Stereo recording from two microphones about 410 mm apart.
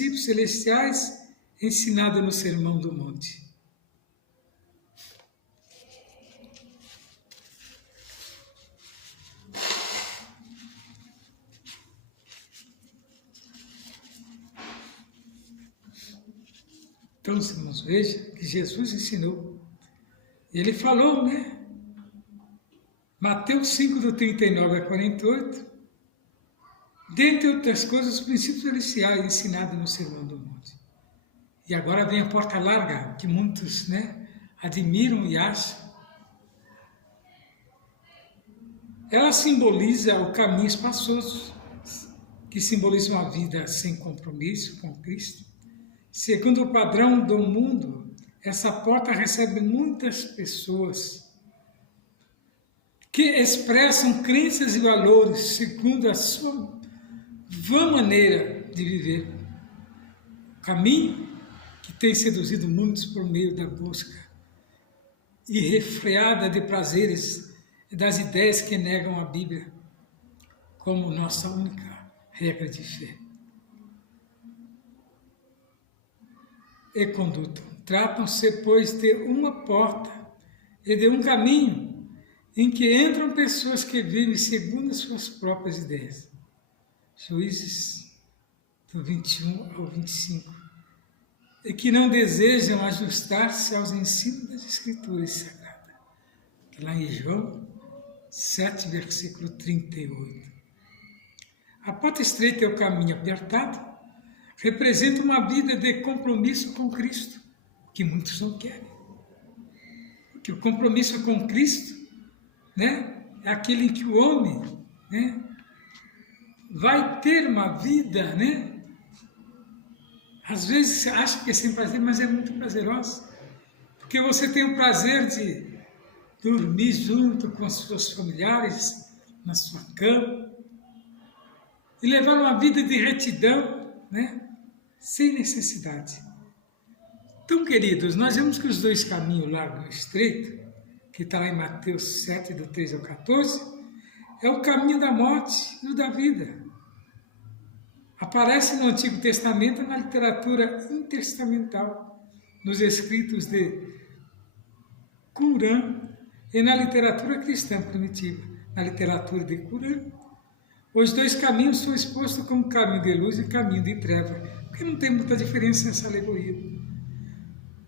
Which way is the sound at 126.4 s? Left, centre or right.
Left.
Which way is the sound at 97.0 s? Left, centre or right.
Left.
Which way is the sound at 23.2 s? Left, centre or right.
Centre.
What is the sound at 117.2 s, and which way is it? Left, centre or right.
A man's voice, left.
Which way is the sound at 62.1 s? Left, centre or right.
Centre.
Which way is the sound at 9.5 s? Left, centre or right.
Left.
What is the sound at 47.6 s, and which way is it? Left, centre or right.
A man's voice, centre.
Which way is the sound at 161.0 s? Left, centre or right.
Centre.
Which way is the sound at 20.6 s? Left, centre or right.
Left.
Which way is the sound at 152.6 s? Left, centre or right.
Left.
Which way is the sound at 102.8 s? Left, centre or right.
Left.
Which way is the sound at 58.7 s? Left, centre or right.
Centre.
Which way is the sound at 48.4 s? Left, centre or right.
Left.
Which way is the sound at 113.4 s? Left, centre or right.
Left.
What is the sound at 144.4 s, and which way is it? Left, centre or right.
A man's voice, centre.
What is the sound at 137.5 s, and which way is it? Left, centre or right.
A man's voice, left.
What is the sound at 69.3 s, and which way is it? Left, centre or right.
A man's voice, centre.